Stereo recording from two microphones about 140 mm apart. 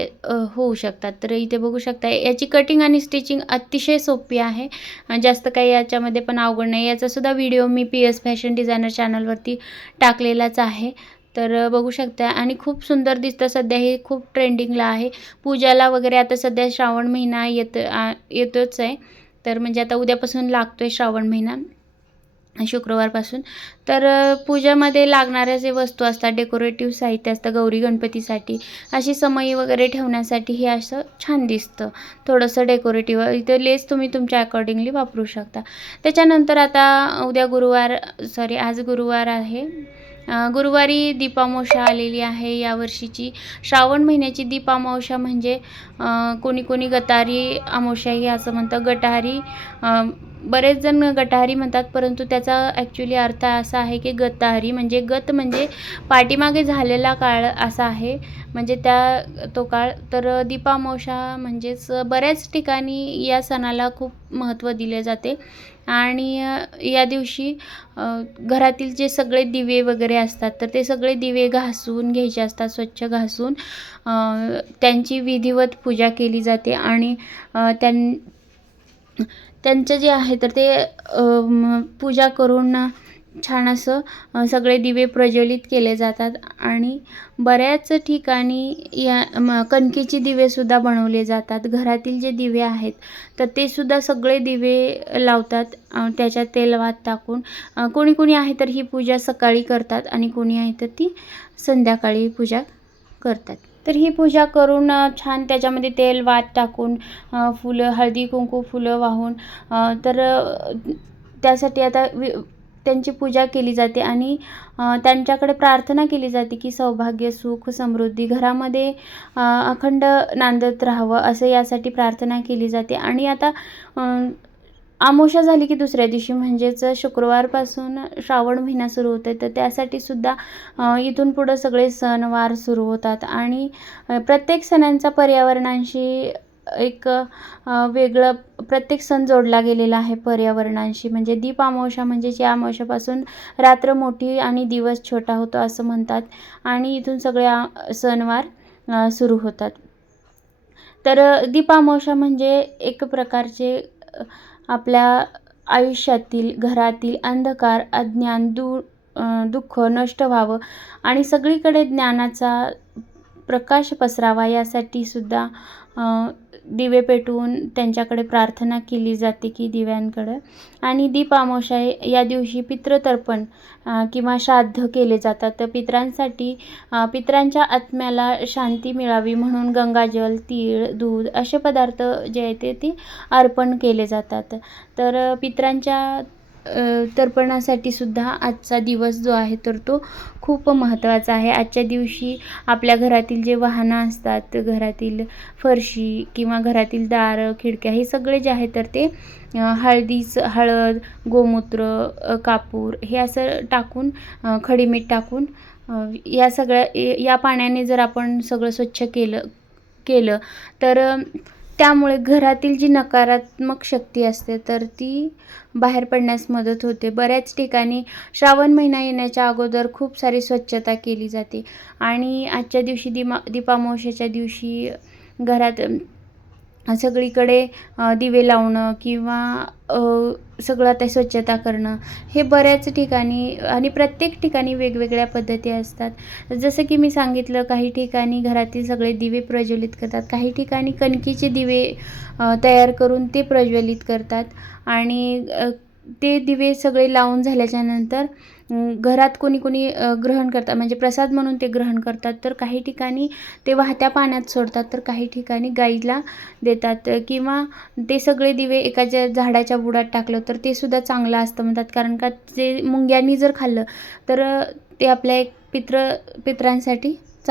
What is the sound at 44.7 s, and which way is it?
A woman's voice, 5° right (ahead or behind).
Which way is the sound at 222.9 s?
10° right (ahead or behind).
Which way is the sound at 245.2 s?
15° right (ahead or behind).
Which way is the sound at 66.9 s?
5° right (ahead or behind).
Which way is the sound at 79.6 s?
25° right (ahead or behind).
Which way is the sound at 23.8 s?
10° right (ahead or behind).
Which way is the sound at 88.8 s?
25° right (ahead or behind).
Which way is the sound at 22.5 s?
5° right (ahead or behind).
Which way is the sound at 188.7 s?
30° right (ahead or behind).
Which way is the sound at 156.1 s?
15° right (ahead or behind).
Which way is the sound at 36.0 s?
5° right (ahead or behind).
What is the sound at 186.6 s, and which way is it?
A woman's voice, 25° right (ahead or behind).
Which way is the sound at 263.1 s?
20° right (ahead or behind).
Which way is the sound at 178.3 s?
10° right (ahead or behind).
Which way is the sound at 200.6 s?
15° right (ahead or behind).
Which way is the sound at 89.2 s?
25° right (ahead or behind).